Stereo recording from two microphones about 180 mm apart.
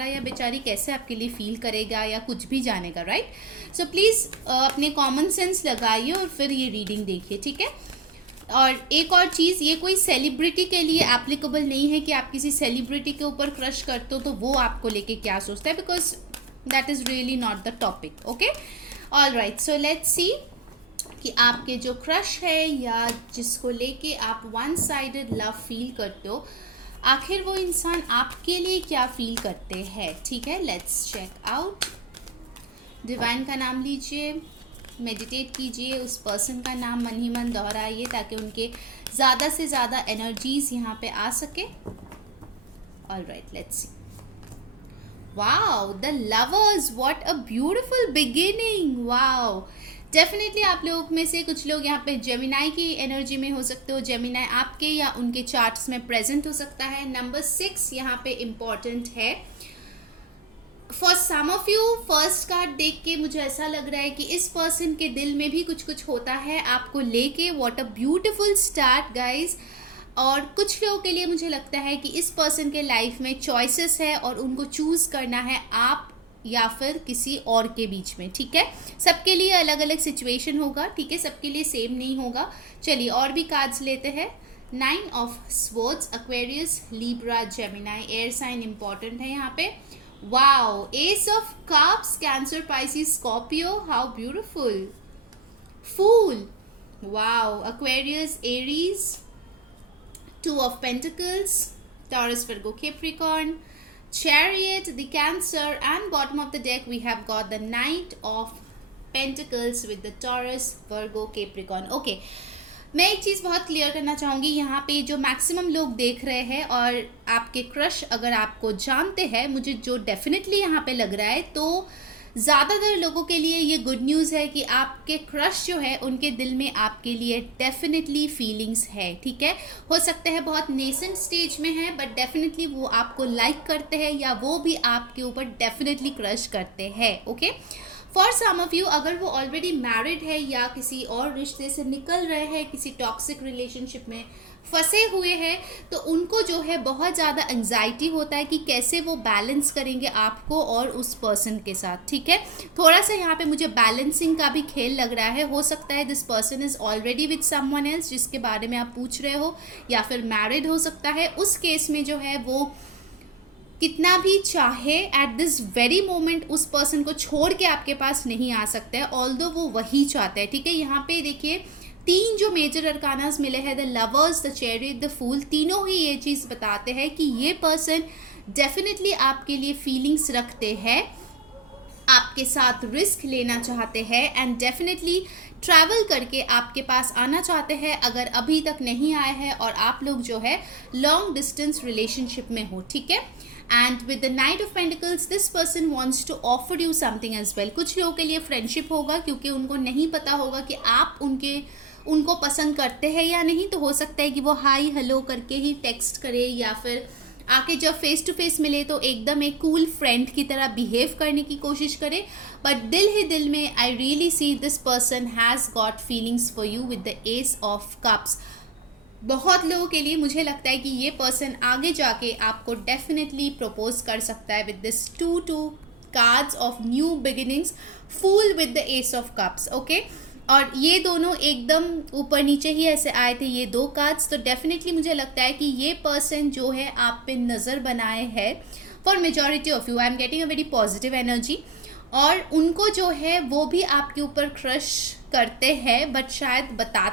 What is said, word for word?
या बेचारी कैसे आपके लिए फील करेगा या कुछ भी जानेगा, राइट। सो प्लीज़ अपने कॉमन सेंस लगाइए और फिर ये रीडिंग देखिए, ठीक है। और एक और चीज़, ये कोई सेलिब्रिटी के लिए एप्लीकेबल नहीं है कि आप किसी सेलिब्रिटी के ऊपर क्रश करते हो तो वो आपको लेके क्या सोचता है, because that is really not the topic, okay. All right, so let's see कि आपके जो क्रश है या जिसको लेके आप वन साइडेड लव फील करते हो, आखिर वो इंसान आपके लिए क्या फील करते हैं, ठीक है। Let's check out. डिवाइन का नाम लीजिए, मेडिटेट कीजिए, उस पर्सन का नाम मन ही मन दोहराइए ताकि उनके ज़्यादा से ज़्यादा एनर्जीज यहाँ पे आ सके। All right, let's see. Wow, the lovers, what a beautiful beginning. Wow, definitely आप लोग में से कुछ लोग यहाँ पे जेमिनाई की एनर्जी में हो सकते हो। जेमिनाई आपके या उनके चार्ट्स में प्रेजेंट हो सकता है। नंबर सिक्स यहाँ पे इम्पॉर्टेंट है for some of you. First card देख के मुझे ऐसा लग रहा है कि इस पर्सन के दिल में भी कुछ कुछ होता है आपको लेके। What a beautiful start guys. और कुछ लोगों के लिए मुझे लगता है कि इस पर्सन के लाइफ में चॉइसेस है और उनको चूज़ करना है आप या फिर किसी और के बीच में, ठीक है। सबके लिए अलग अलग सिचुएशन होगा, ठीक है, सबके लिए सेम नहीं होगा। चलिए और भी कार्ड्स लेते हैं। Nine of swords, Aquarius, Libra, Gemini, air sign important है यहाँ पे। Wow, S of cups, cancer, Pisces, Scorpio, how beautiful. Fool, wow, Aquarius, Aries, two of pentacles, taurus, Virgo, Capricorn, Chariot, the Cancer, and bottom of the deck we have got the Knight of Pentacles with the Taurus, Virgo, Capricorn. Okay, मैं एक चीज़ बहुत clear करना चाहूँगी, यहाँ पे जो maximum लोग देख रहे हैं और आपके क्रश अगर आपको जानते हैं, मुझे जो डेफिनेटली यहाँ पे लग रहा है, तो ज़्यादातर लोगों के लिए ये गुड न्यूज़ है कि आपके क्रश जो है उनके दिल में आपके लिए डेफिनेटली फीलिंग्स है, ठीक है। हो सकता है बहुत नेसेंट स्टेज में है, बट डेफिनेटली वो आपको लाइक करते हैं या वो भी आपके ऊपर डेफिनेटली क्रश करते हैं, okay. For some of you, अगर वो ऑलरेडी मैरिड है या किसी और रिश्ते से निकल रहे हैं, किसी टॉक्सिक रिलेशनशिप में फंसे हुए हैं, तो उनको जो है बहुत ज़्यादा एंजाइटी होता है कि कैसे वो बैलेंस करेंगे आपको और उस पर्सन के साथ, ठीक है। थोड़ा सा यहाँ पे मुझे बैलेंसिंग का भी खेल लग रहा है। हो सकता है this person is already with someone else जिसके बारे में आप पूछ रहे हो, या फिर मैरिड हो सकता है। उस केस में जो है वो कितना भी चाहे एट दिस वेरी मोमेंट उस पर्सन को छोड़ के आपके पास नहीं आ सकता है, ऑल्दो वो वही चाहता है, ठीक है। यहाँ पे देखिए तीन जो मेजर अरकानास मिले हैं, the lovers, the chariot, the fool, तीनों ही ये चीज़ बताते हैं कि ये पर्सन डेफिनेटली आपके लिए फीलिंग्स रखते हैं, आपके साथ रिस्क लेना चाहते हैं एंड डेफिनेटली ट्रैवल करके आपके पास आना चाहते हैं अगर अभी तक नहीं आए हैं और आप लोग जो है लॉन्ग डिस्टेंस रिलेशनशिप में हो, ठीक है। And with the night of pentacles this person wants to offer you something as well. कुछ लोगों के लिए फ्रेंडशिप होगा क्योंकि उनको नहीं पता होगा कि आप उनके उनको पसंद करते हैं या नहीं, तो हो सकता है कि वो हाई हेलो करके ही टेक्स्ट करे या फिर आके जब फेस टू फेस मिले तो एकदम एक कूल फ्रेंड की तरह बिहेव करने की कोशिश करे। बट दिल ही दिल में I really see this person has got feelings for you with the S of cups. बहुत लोगों के लिए मुझे लगता है कि ये पर्सन आगे जाके आपको डेफिनेटली प्रपोज कर सकता है with this to to cards of new beginnings, fool with the S of cups, okay. और ये दोनों एकदम ऊपर नीचे ही ऐसे आए थे ये दो कार्ड्स, तो डेफिनेटली मुझे लगता है कि ये पर्सन जो है आप पे नज़र बनाए है for majority of you. I am getting a very positive energy और उनको जो है वो भी आपके ऊपर क्रश करते हैं बट शायद बताते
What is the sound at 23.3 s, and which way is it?
A woman's voice, 55° right (ahead or behind).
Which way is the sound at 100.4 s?
60° right (ahead or behind).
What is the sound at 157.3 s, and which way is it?
A woman's voice, 50° right (ahead or behind).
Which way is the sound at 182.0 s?
55° right (ahead or behind).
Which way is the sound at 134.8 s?
50° right (ahead or behind).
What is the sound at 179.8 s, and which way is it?
A woman's voice, 50° right (ahead or behind).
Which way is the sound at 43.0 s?
55° right (ahead or behind).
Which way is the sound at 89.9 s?
55° right (ahead or behind).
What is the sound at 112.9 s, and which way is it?
A woman's voice, 55° right (ahead or behind).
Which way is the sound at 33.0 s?
55° right (ahead or behind).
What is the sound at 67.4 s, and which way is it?
A woman's voice, 55° right (ahead or behind).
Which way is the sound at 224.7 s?
45° right (ahead or behind).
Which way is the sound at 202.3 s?
45° right (ahead or behind).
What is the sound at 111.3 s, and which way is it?
A woman's voice, 40° right (ahead or behind).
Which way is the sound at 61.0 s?
55° right (ahead or behind).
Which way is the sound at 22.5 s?
55° right (ahead or behind).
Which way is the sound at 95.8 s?
60° right (ahead or behind).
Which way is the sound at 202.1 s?
40° right (ahead or behind).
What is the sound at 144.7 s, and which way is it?
A woman's voice, 60° right (ahead or behind).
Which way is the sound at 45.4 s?
60° right (ahead or behind).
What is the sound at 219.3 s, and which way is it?
A woman's voice, 60° right (ahead or behind).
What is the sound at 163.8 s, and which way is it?
A woman's voice, 50° right (ahead or behind).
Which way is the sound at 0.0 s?
55° right (ahead or behind).